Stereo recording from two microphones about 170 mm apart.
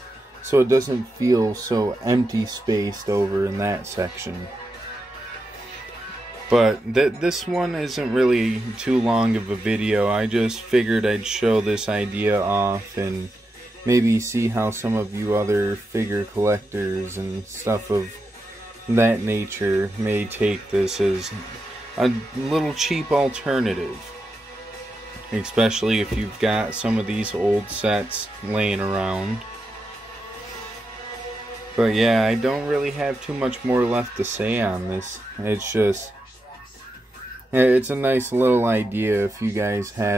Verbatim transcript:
so it doesn't feel so empty spaced over in that section. But th this one isn't really too long of a video. I just figured I'd show this idea off and maybe see how some of you other figure collectors and stuff of that nature may take this as a little cheap alternative. Especially if you've got some of these old sets laying around. But yeah, I don't really have too much more left to say on this. It's just, it's a nice little idea if you guys have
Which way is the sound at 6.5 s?
Centre (ahead or behind).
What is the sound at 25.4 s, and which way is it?
Speech, 5° right (ahead or behind).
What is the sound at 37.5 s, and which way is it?
Speech, 10° right (ahead or behind).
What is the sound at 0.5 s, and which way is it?
Speech, 15° right (ahead or behind).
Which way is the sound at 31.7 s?
Centre (ahead or behind).